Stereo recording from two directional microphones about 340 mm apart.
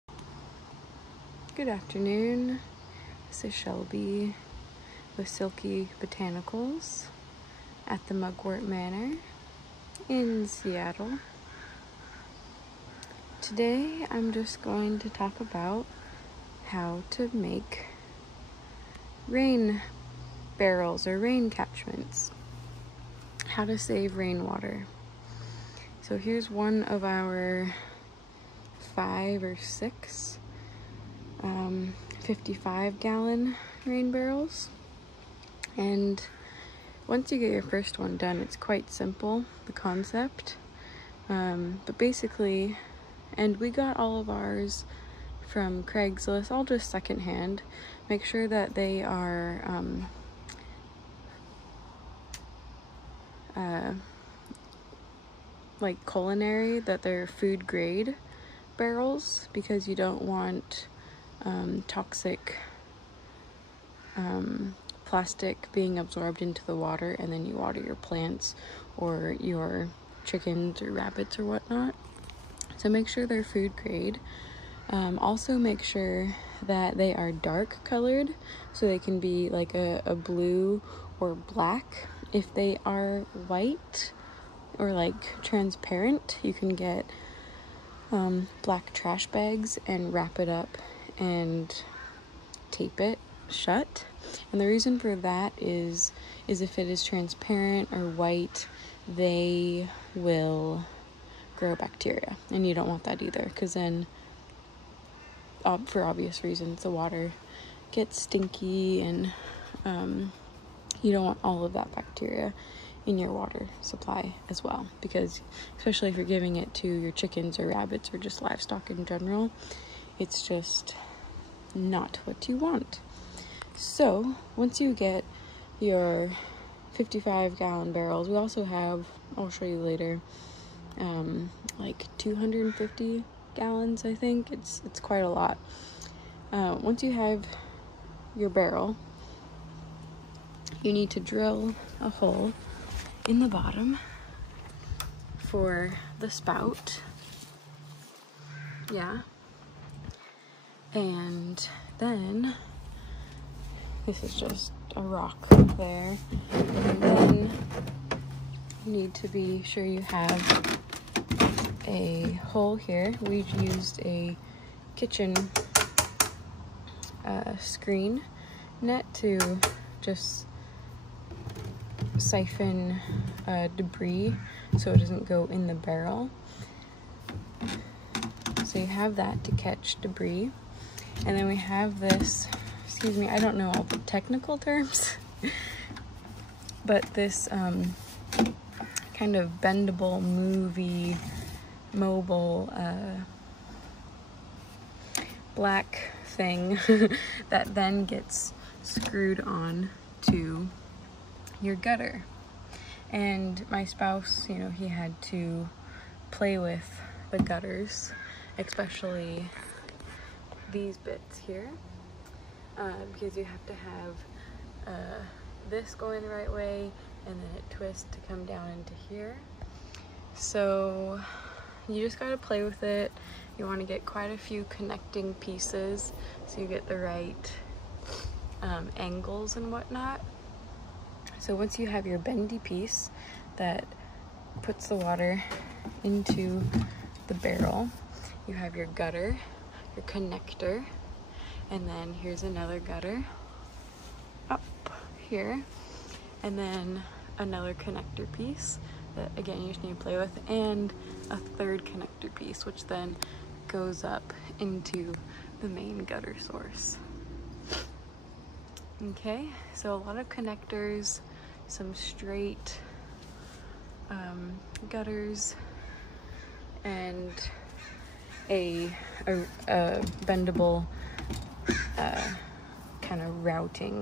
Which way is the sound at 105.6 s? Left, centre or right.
Centre.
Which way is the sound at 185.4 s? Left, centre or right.
Left.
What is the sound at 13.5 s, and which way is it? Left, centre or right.
Speech, centre.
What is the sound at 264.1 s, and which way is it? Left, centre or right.
A woman's voice, centre.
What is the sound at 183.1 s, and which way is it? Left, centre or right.
Speech, centre.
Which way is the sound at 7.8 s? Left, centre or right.
Centre.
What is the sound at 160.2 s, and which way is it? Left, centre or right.
Typewriter, left.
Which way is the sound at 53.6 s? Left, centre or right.
Centre.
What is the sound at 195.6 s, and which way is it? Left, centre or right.
A woman's voice, centre.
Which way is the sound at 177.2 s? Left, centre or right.
Left.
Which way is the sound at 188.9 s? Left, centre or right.
Centre.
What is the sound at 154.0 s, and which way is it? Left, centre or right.
Speech, centre.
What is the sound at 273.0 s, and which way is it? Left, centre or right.
A woman's voice, centre.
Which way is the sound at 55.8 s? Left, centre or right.
Centre.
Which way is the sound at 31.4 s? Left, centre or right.
Centre.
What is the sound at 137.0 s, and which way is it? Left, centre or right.
Speech, centre.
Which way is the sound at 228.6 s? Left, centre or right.
Centre.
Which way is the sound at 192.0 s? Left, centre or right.
Centre.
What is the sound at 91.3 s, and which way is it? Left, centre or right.
Speech, centre.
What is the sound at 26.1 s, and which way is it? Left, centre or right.
Speech, centre.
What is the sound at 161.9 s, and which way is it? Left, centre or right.
Speech, centre.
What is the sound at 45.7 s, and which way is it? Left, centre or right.
Speech, centre.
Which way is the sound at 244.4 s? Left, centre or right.
Centre.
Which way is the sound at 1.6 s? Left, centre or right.
Centre.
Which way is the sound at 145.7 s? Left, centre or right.
Centre.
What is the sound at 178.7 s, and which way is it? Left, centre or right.
Speech, centre.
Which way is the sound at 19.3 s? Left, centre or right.
Centre.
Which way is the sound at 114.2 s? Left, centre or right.
Centre.